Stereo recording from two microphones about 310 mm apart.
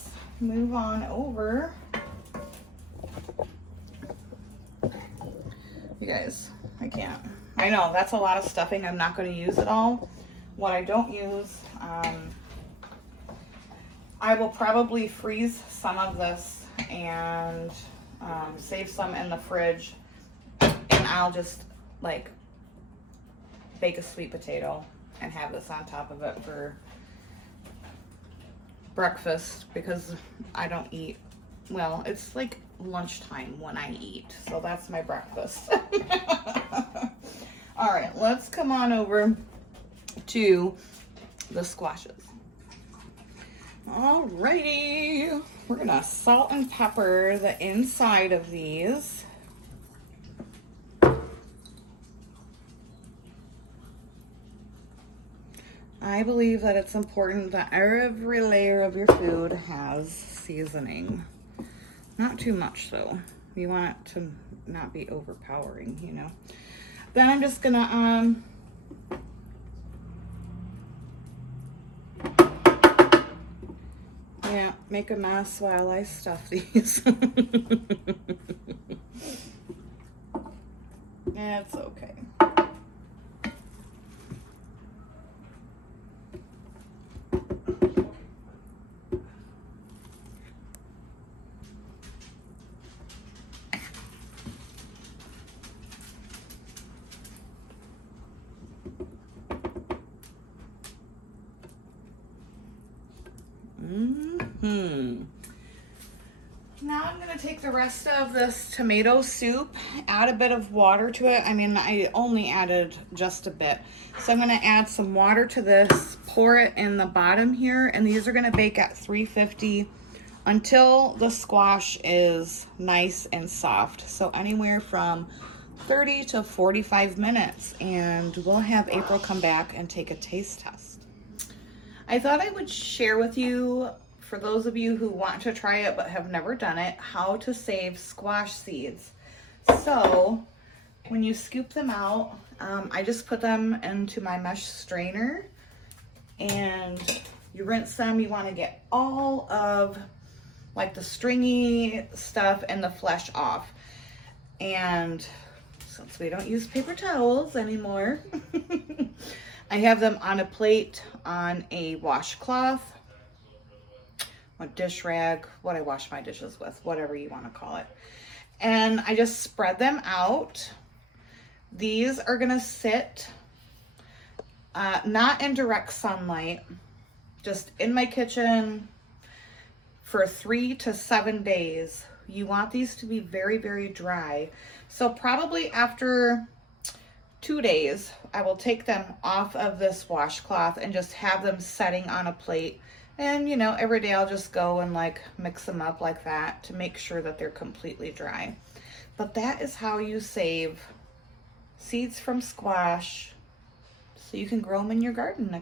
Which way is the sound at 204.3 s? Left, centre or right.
Centre.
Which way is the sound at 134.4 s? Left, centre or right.
Centre.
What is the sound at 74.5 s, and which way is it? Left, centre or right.
Speech, right.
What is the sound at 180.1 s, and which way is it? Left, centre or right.
Speech, centre.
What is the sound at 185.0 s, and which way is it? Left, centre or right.
A woman's voice, centre.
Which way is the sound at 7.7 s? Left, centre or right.
Centre.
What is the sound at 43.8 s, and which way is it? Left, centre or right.
Speech, right.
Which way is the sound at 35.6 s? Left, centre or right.
Centre.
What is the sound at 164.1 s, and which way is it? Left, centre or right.
Speech, centre.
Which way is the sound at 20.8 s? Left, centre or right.
Centre.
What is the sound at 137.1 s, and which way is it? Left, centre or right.
Speech, centre.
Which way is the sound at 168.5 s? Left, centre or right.
Centre.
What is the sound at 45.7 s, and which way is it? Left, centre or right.
A woman's voice, right.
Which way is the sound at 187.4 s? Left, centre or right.
Centre.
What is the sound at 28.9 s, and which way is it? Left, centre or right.
Speech, centre.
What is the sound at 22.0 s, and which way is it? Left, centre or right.
A woman's voice, centre.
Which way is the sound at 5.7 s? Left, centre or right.
Centre.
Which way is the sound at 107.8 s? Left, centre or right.
Right.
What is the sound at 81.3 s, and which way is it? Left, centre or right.
Speech, right.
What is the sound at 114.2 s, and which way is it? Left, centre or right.
A woman's voice, right.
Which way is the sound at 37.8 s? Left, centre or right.
Centre.